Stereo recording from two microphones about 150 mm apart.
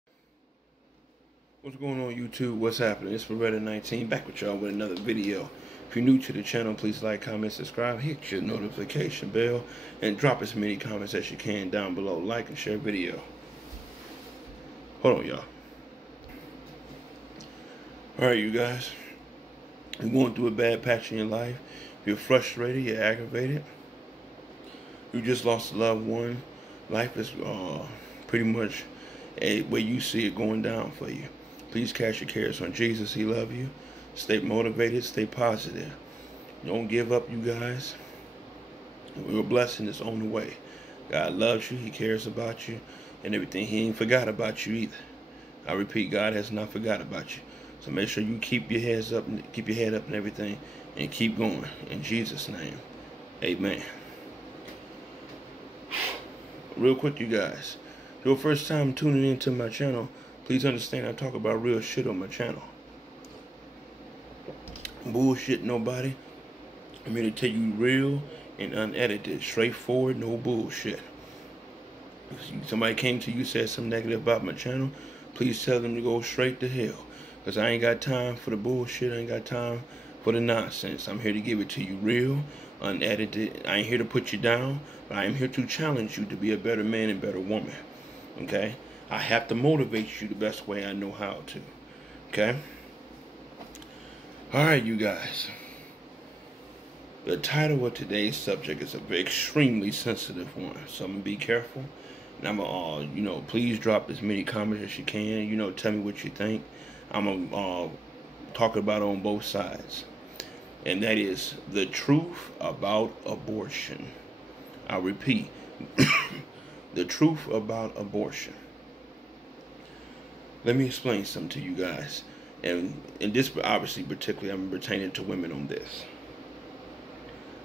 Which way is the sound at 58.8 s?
Centre (ahead or behind).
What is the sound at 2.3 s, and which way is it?
Speech, 20° left (ahead or behind).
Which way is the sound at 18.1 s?
5° left (ahead or behind).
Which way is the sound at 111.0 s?
10° left (ahead or behind).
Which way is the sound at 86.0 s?
15° left (ahead or behind).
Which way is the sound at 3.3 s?
5° left (ahead or behind).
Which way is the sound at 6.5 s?
10° left (ahead or behind).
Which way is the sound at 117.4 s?
5° right (ahead or behind).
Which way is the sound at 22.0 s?
Centre (ahead or behind).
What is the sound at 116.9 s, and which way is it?
Speech, 15° left (ahead or behind).